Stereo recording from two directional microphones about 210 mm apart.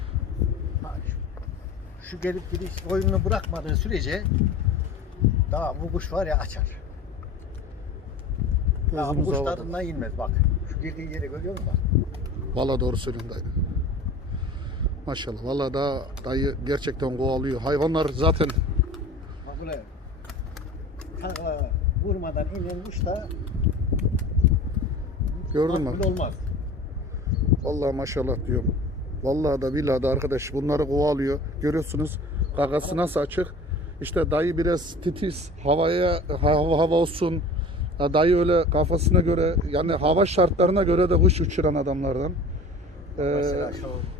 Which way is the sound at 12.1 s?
20° right (ahead or behind).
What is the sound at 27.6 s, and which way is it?
A man's voice, 15° right (ahead or behind).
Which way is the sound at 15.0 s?
20° right (ahead or behind).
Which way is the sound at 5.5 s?
10° left (ahead or behind).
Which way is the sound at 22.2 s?
45° left (ahead or behind).